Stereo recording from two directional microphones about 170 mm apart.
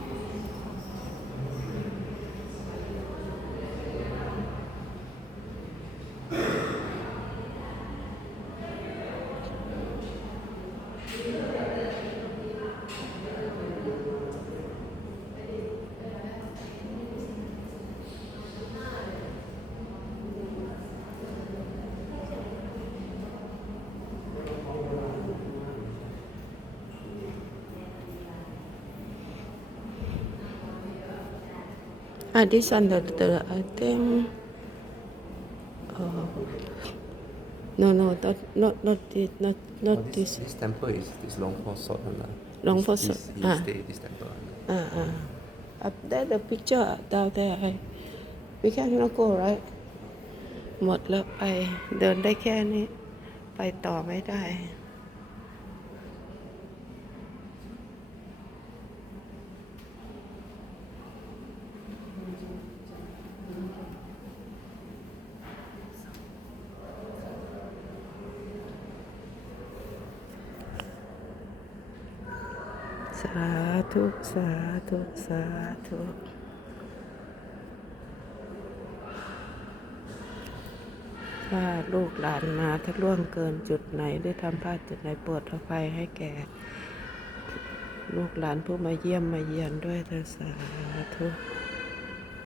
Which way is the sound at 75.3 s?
30° left (ahead or behind).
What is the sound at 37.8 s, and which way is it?
A woman's voice, 45° right (ahead or behind).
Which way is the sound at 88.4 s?
5° right (ahead or behind).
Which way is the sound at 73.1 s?
5° left (ahead or behind).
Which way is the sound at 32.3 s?
30° right (ahead or behind).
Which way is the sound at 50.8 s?
40° right (ahead or behind).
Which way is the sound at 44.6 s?
30° right (ahead or behind).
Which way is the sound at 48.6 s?
30° right (ahead or behind).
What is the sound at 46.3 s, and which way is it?
A woman's voice, 30° right (ahead or behind).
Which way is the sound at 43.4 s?
25° right (ahead or behind).